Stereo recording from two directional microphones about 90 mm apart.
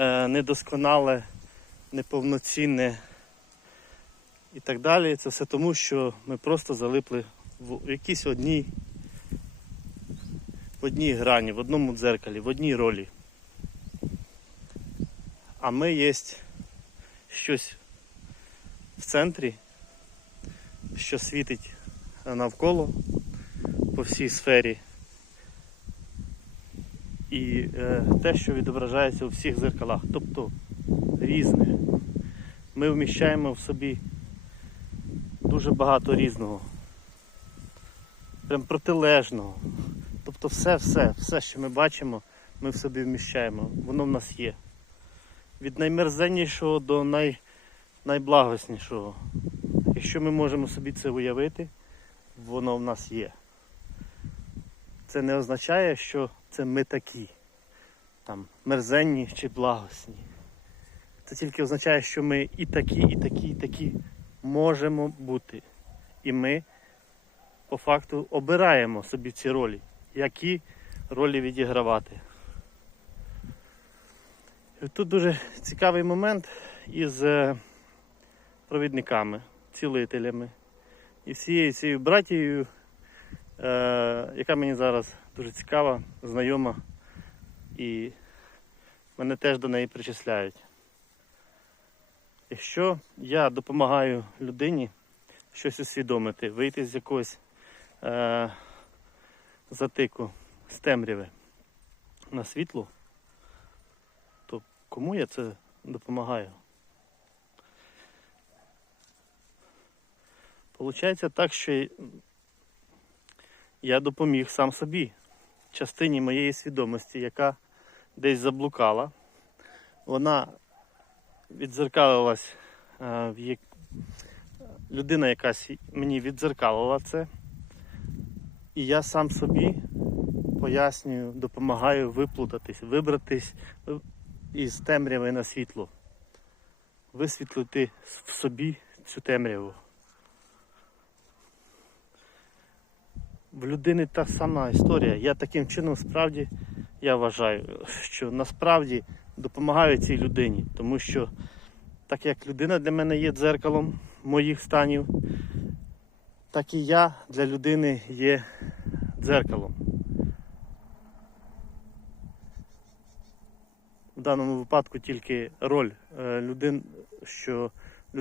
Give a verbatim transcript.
недосконале, неповноцінне і так далі. Це все тому, що ми просто залипли в якійсь одній, в одній грані, в одному дзеркалі, в одній ролі. А ми є щось в центрі, що світить навколо по всій сфері. І е, те, що відображається у всіх зеркалах, тобто різне. Ми вміщаємо в собі дуже багато різного, прям протилежного. Тобто все-все, все, що ми бачимо, ми в собі вміщаємо, воно в нас є. Від наймерзеннішого до най, найблагоснішого. Якщо ми можемо собі це уявити, воно в нас є. Це не означає, що це ми такі, там, мерзенні чи благосні. Це тільки означає, що ми і такі, і такі, і такі можемо бути. І ми, по факту, обираємо собі ці ролі, які ролі відігравати. І тут дуже цікавий момент із провідниками, цілителями і всією цією братією, яка мені зараз дуже цікава, знайома, і мене теж до неї причисляють. Якщо я допомагаю людині щось усвідомити, вийти з якогось е, затику, з темряви на світло, то кому я це допомагаю? Получається так, що я допоміг сам собі, частині моєї свідомості, яка десь заблукала. Вона віддзеркалилась, в як... людина якась мені віддзеркалила це. І я сам собі пояснюю, допомагаю виплутатись, вибратись із темряви на світло. Висвітлити в собі цю темряву. В людини та сама історія. Я таким чином справді, я вважаю, що насправді допомагаю цій людині. Тому що, так як людина для мене є дзеркалом моїх станів, так і я для людини є дзеркалом. В даному випадку тільки роль людини, що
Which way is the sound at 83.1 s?
30° right (ahead or behind).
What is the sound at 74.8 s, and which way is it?
Speech, 25° right (ahead or behind).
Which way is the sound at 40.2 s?
40° right (ahead or behind).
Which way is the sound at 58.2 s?
50° right (ahead or behind).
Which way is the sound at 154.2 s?
25° right (ahead or behind).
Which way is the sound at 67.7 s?
20° right (ahead or behind).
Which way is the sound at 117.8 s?
35° right (ahead or behind).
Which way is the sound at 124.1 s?
35° right (ahead or behind).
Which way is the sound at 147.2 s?
20° right (ahead or behind).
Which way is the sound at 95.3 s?
25° right (ahead or behind).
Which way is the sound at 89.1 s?
15° right (ahead or behind).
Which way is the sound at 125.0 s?
25° right (ahead or behind).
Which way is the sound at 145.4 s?
35° right (ahead or behind).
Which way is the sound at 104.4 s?
20° right (ahead or behind).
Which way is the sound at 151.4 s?
Centre (ahead or behind).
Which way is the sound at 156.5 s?
50° right (ahead or behind).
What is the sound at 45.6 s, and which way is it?
Speech, 25° right (ahead or behind).